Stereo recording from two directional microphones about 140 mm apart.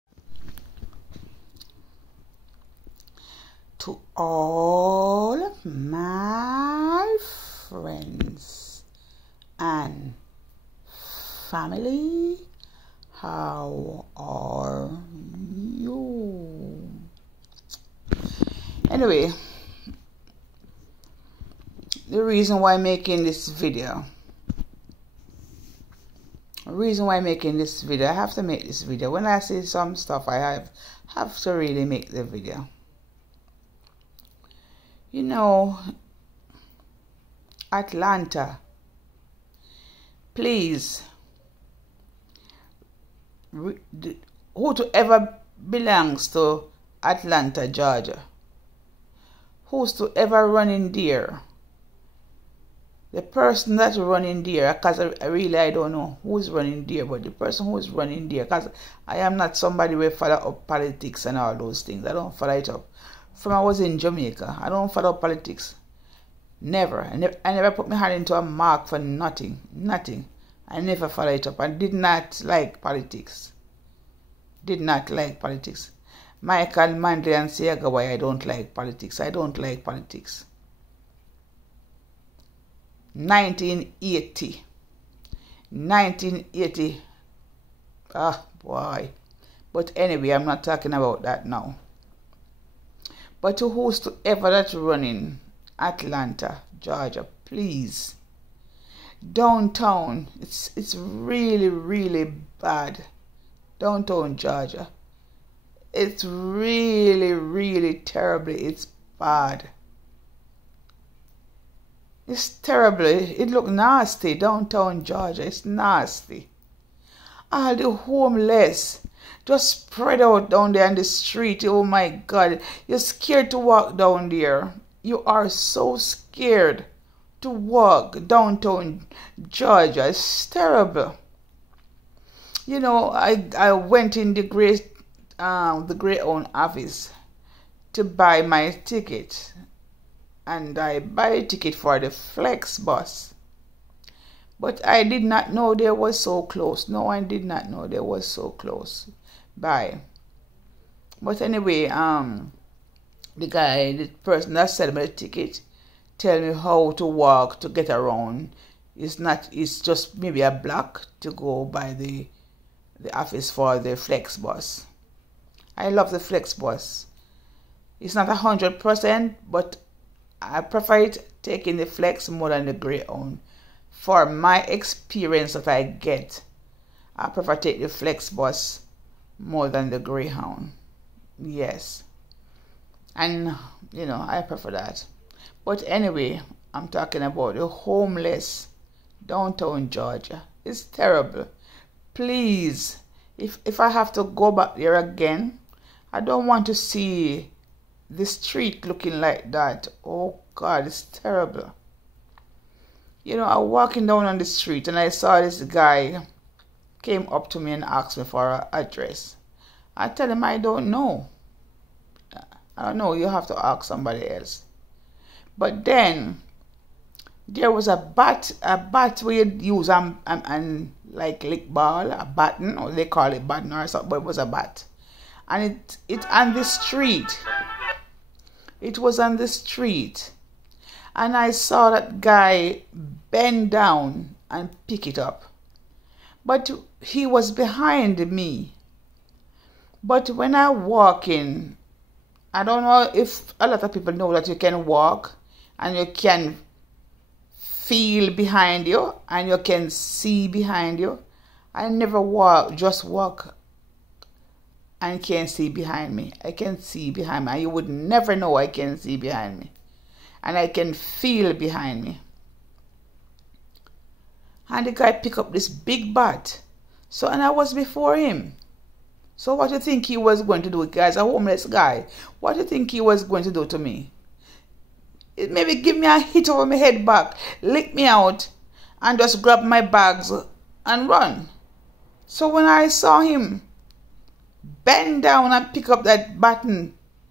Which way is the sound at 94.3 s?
25° right (ahead or behind).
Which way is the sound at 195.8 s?
5° right (ahead or behind).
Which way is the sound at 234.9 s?
5° right (ahead or behind).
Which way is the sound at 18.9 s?
25° right (ahead or behind).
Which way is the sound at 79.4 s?
5° right (ahead or behind).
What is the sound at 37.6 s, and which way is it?
Speech, 30° right (ahead or behind).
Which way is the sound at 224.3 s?
5° right (ahead or behind).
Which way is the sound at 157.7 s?
5° right (ahead or behind).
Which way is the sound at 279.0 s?
5° right (ahead or behind).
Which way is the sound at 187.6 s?
30° right (ahead or behind).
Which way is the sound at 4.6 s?
15° left (ahead or behind).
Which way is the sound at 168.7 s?
5° right (ahead or behind).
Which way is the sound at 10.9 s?
30° right (ahead or behind).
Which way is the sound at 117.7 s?
25° right (ahead or behind).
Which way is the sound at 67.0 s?
30° right (ahead or behind).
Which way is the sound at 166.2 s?
5° right (ahead or behind).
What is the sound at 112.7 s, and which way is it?
Speech, 25° right (ahead or behind).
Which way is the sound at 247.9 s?
5° right (ahead or behind).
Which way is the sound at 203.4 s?
5° right (ahead or behind).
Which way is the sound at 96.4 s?
15° right (ahead or behind).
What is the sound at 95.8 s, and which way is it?
Speech, 30° right (ahead or behind).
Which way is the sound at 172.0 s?
5° right (ahead or behind).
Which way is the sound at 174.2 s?
30° right (ahead or behind).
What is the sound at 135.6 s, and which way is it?
A woman's voice, 5° right (ahead or behind).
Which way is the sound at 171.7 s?
25° right (ahead or behind).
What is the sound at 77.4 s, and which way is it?
Speech, 30° right (ahead or behind).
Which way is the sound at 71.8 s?
25° right (ahead or behind).